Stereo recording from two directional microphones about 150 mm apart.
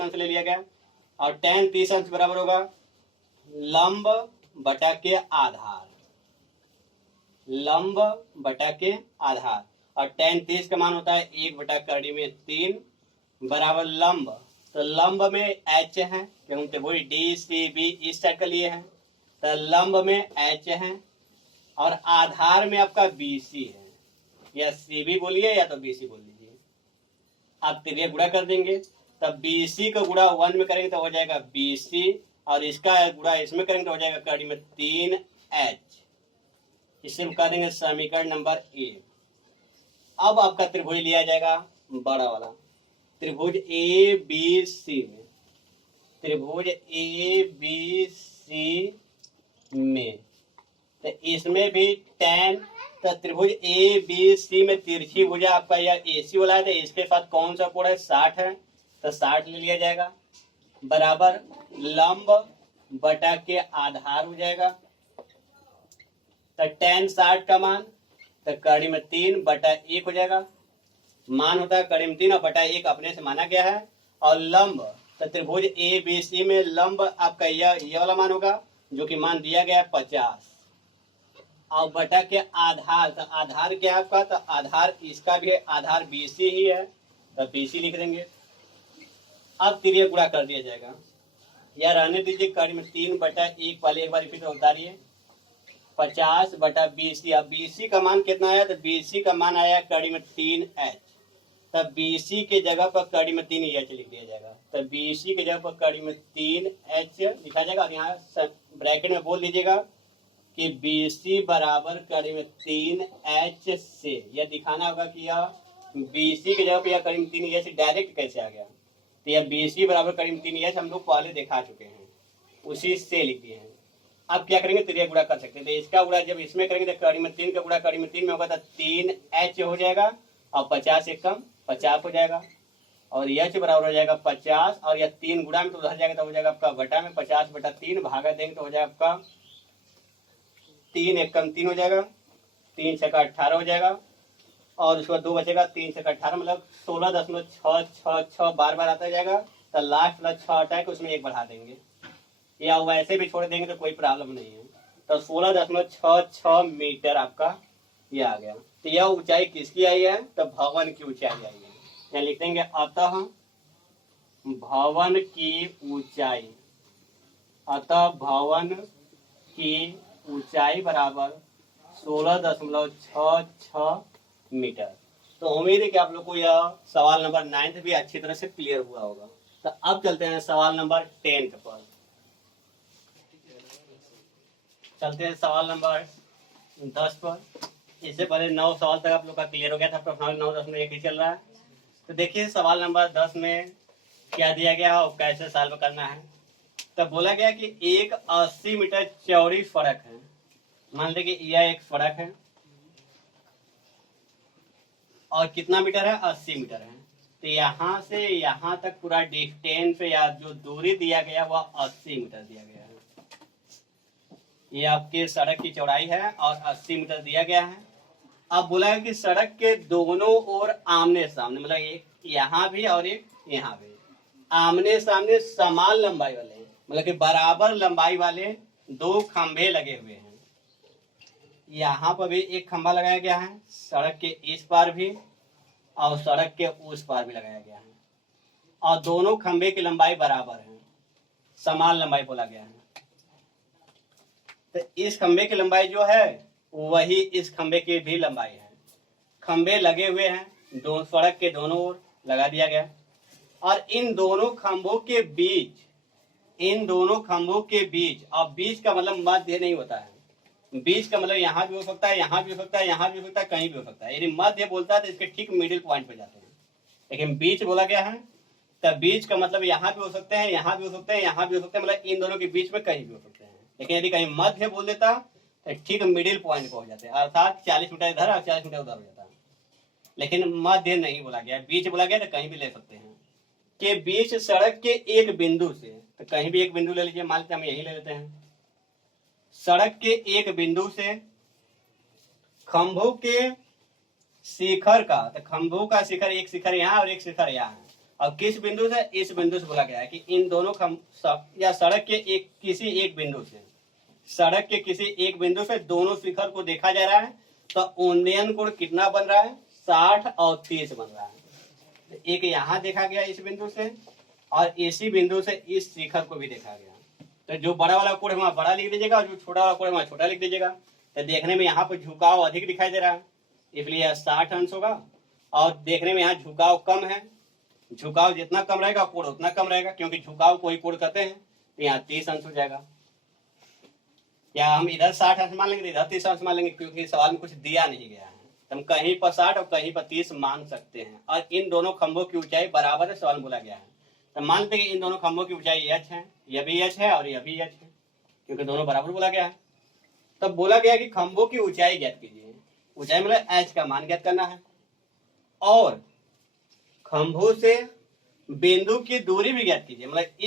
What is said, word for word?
अंश ले लिया गया और टेन तीस अंश बराबर होगा लंब बटा के आधार, लंब बटा के आधार और टेन तीस का मान होता है एक बटा करड़ी में तीन बराबर लंब, तो लंब में एच है क्योंकि वही डी सी बी इस टाइप का लिए हैं, तो लंब में एच है और आधार में आपका बीसी है, या सीबी बोलिए या तो बीसी बोल लीजिए। आप तिरिया गुणा कर देंगे तब बीसी का गुणा वन में करेंगे तो हो जाएगा बीसी और इसका गुणा इसमें करेंगे तो हो जाएगा कड़ी में तीन एच। इसे हम कह देंगे समीकरण नंबर ए। अब आपका त्रिभुज लिया जाएगा बड़ा वाला त्रिभुज ए बी सी में, त्रिभुज ए बी सी में तो इसमें भी टेन, तो त्रिभुज ए बी सी में तिरछी भुजा आपका यह ए सी वाला है, तो इसके साथ कौन सा कोण है साठ है, तो साठ ले लिया जाएगा बराबर लंब बटा के आधार हो जाएगा, तो टेन साठ का मान तो कड़ी में तीन बटा एक हो जाएगा, मान होता है कड़ी में तीन और बटा एक अपने से माना गया है, और लंब तो त्रिभुज ए बी सी में लंब आपका यह ये वाला मान होगा जो कि मान दिया गया है पचास, और बटा के आधार तो आधार क्या है आपका, तो आधार इसका भी है, आधार बीसी ही है तो बीसी लिख देंगे। अब तिरिया गुणा कर दिया जाएगा, या रहने दीजिए कड़ी में तीन बटा एक वाले एक बार फिर उतारिए पचास बटा बीसी। अब बीसी का मान कितना आया, तो बीसी का मान आया कड़ी में तीन एच, तब बीसी के जगह पर कड़ी में तीन एच लिख दिया जाएगा, तो बीसी के जगह पर कड़ी में तीन एच लिखा जाएगा और यहाँ ब्रैकेट में बोल दीजिएगा कि बीसी बराबर कड़ी में तीन एच से, यह दिखाना होगा कि यह बीसी के जगह पर यह कड़ी में तीन एच डायरेक्ट कैसे आ गया, तो यह बीसी बराबर कड़ी में तीन एच हम लोग पहले दिखा चुके हैं, उसी से लिख दिए हैं। अब क्या करेंगे तिरिया गुणा कर सकते हैं, तो इसका गुणा जब इसमें करेंगे तो कड़ी में तीन का गुणा कड़ी में तीन में होगा तो तीन एच हो जाएगा और पचास एक कम पचास हो जाएगा और एच बराबर हो जाएगा पचास और यह तीन गुणा में तो उधर जाएगा तो हो जाएगा आपका बटा में पचास बटा तीन भागा देंगे तो हो जाएगा आपका तीन एक कम तीन हो जाएगा, तीन छक्का अट्ठारह हो जाएगा और उसके बाद दो बचेगा, तीन छक्का अट्ठारह मतलब सोलह दशमलव छः छः छः बार बार आता जाएगा, तो लास्ट वाला छः हटा के उसमें एक बढ़ा देंगे या वैसे भी छोड़ देंगे तो कोई प्रॉब्लम नहीं है, तो सोलह दशमलव छः छः मीटर आपका ये आ गया। तो यह ऊंचाई किसकी आई है, तो भवन की ऊंचाई आई है, यहाँ लिख देंगे अतः भवन की ऊंचाई, अतः भवन की ऊंचाई बराबर सोलह दशमलव छः छः मीटर। तो उम्मीद है कि आप लोग को यह सवाल नंबर नाइन्थ भी अच्छी तरह से क्लियर हुआ होगा। तो अब चलते हैं सवाल नंबर टेंथ पर। चलते हैं सवाल नंबर दस पर। इससे पहले नौ सवाल तक आप लोग का क्लियर हो गया था, प्रश्नावली नौ दस में एक ही चल रहा है। तो देखिए सवाल नंबर दस में क्या दिया गया है और कैसे सॉल्व करना है। तो बोला गया कि एक अस्सी मीटर चौड़ी सड़क है, मान लीजिए कि यह एक सड़क है और कितना मीटर है, अस्सी मीटर है। तो यहाँ से यहाँ तक पूरा डिस्टेंस या जो दूरी दिया गया वह अस्सी मीटर दिया गया है। ये आपके सड़क की चौड़ाई है और अस्सी मीटर दिया गया है। अब बोला है कि सड़क के दोनों ओर आमने सामने, मतलब एक यहाँ भी और एक यहाँ भी आमने सामने समान लंबाई वाले, मतलब कि बराबर लंबाई वाले दो खंभे लगे हुए हैं। यहाँ पर भी एक खंभा लगाया गया है, सड़क के इस पार भी और सड़क के उस पार भी लगाया गया है, और दोनों खंभे की लंबाई बराबर है, समान लंबाई बोला गया है। तो इस खंभे की लंबाई जो है वही इस खंभे की भी लंबाई है। खंभे लगे हुए हैं दो सड़क के दोनों ओर लगा दिया गया, और इन दोनों खंभों के बीच इन दोनों खंभों के बीच, और बीच का मतलब मध्य नहीं होता है, बीच का मतलब यहाँ भी हो सकता है, यहाँ भी हो सकता है, यहाँ भी हो सकता है, कहीं भी हो सकता है। यदि मध्य बोलता है तो इसके ठीक मिडिल पॉइंट पे जाते हैं, लेकिन बीच बोला गया है तो बीच का मतलब यहाँ भी हो सकते हैं, यहाँ भी हो सकते हैं, यहाँ भी हो सकते हैं, मतलब इन दोनों के बीच में कहीं भी हो सकते हैं। लेकिन यदि कहीं मध्य बोल देता तो ठीक मिडिल पॉइंट पहुंच जाते हैं, अर्थात चालीस मीटर इधर और चालीस मीटर उधर हो जाता है। लेकिन मध्य नहीं बोला गया, बीच बोला गया तो कहीं भी ले सकते हैं। के बीच सड़क के एक बिंदु से, तो कहीं भी एक बिंदु ले लीजिए, मान लेते हम यही ले लेते हैं। सड़क के एक बिंदु से खंभों के शिखर का, तो खंभों का शिखर, एक शिखर यहाँ और एक शिखर यहाँ है, और किस बिंदु से, इस बिंदु से बोला गया है कि इन दोनों खंभ या सड़क के एक किसी एक बिंदु से, सड़क के किसी एक बिंदु से दोनों शिखर को देखा जा रहा है। तो उन्नयन कोण कितना बन रहा है, साठ और तीस बन रहा है। एक यहाँ देखा गया इस बिंदु से, और इसी बिंदु से इस शिखर को भी देखा गया। तो जो बड़ा वाला कोण है वहाँ बड़ा लिख दीजिएगा, और जो छोटा वाला कोण है वहाँ छोटा लिख दीजिएगा। तो देखने में यहाँ पर झुकाव अधिक दिखाई दे रहा है, इसलिए यह साठ अंश होगा, और देखने में यहाँ झुकाव कम है। झुकाव जितना कम रहेगा कोण उतना कम रहेगा, क्योंकि झुकाव को ही कोण कहते हैं। तो यहाँ तीस अंश हो जाएगा, या हम इधर साठ अंश मान लेंगे, इधर तीस अंश मान लेंगे, क्योंकि सवाल में कुछ दिया नहीं गया है। हम कहीं पर साठ और कहीं पर तीस मान सकते हैं। और इन दोनों खंभों की ऊंचाई बराबर है, सवाल में बोला गया है। तो मान लेते हैं कि इन दोनों खंभों की ऊंचाई एच है, यह भी एच है और यह भी एच है, क्योंकि दोनों बराबर बोला गया है। तब तो बोला गया कि खंभों की ऊंचाई ज्ञात कीजिए। ऊंचाई मतलब एच का मान ज्ञात करना है, और खंभों से बिंदु की दूरी भी ज्ञात कीजिए, मतलब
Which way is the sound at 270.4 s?
40° right (ahead or behind).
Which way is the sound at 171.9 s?
20° right (ahead or behind).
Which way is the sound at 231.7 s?
35° right (ahead or behind).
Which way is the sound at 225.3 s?
30° right (ahead or behind).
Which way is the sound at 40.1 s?
35° right (ahead or behind).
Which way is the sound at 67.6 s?
35° right (ahead or behind).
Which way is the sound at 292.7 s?
30° right (ahead or behind).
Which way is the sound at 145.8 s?
35° right (ahead or behind).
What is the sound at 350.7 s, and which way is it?
Speech, 50° right (ahead or behind).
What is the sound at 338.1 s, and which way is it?
Speech, 40° right (ahead or behind).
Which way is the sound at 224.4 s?
35° right (ahead or behind).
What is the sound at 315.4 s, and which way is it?
A man's voice, 35° right (ahead or behind).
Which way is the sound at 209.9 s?
40° right (ahead or behind).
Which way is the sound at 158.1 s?
25° right (ahead or behind).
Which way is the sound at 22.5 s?
40° right (ahead or behind).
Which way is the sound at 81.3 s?
35° right (ahead or behind).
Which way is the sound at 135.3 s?
25° right (ahead or behind).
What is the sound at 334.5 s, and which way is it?
A man's voice, 40° right (ahead or behind).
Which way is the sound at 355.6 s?
40° right (ahead or behind).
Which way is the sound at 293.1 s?
30° right (ahead or behind).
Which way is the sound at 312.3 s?
40° right (ahead or behind).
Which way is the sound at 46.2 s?
35° right (ahead or behind).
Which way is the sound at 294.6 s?
40° right (ahead or behind).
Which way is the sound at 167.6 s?
25° right (ahead or behind).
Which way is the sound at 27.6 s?
40° right (ahead or behind).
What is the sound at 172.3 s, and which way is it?
Speech, 30° right (ahead or behind).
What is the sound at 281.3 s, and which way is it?
Speech, 35° right (ahead or behind).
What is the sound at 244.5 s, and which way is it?
A man's voice, 35° right (ahead or behind).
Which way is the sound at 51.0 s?
35° right (ahead or behind).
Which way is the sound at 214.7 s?
35° right (ahead or behind).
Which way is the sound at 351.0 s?
35° right (ahead or behind).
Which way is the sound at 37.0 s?
35° right (ahead or behind).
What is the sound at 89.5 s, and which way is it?
A man's voice, 35° right (ahead or behind).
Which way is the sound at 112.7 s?
35° right (ahead or behind).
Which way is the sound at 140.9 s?
25° right (ahead or behind).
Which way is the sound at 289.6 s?
40° right (ahead or behind).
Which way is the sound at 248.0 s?
35° right (ahead or behind).